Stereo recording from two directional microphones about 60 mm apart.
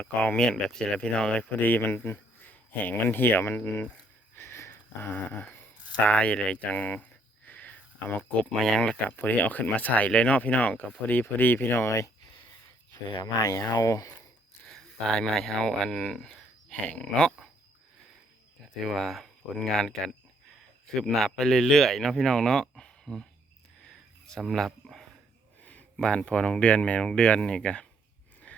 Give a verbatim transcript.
กองเมียนแบบสิแล้วพี่น้องเลยพอดีมันแห้งมันเหี่ยวมันอ่าตายเลยจังเอามากบมายังแล้วกับพอดีเอาขึ้นมาใส่เลยเนาะพี่น้องกับพอดีพอดีพี่น้องเลยเผื่อไม้เฮาตายไม้เฮาอันแห้งเนาะก็ถือว่าผลงานกันคืบหน้าไปเรื่อยๆเนาะพี่น้องเนาะสำหรับบ้านพอน้องเดือนแม่น้องเดือนนี่ก็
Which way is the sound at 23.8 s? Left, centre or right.
Centre.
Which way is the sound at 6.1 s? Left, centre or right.
Left.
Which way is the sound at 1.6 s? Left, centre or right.
Left.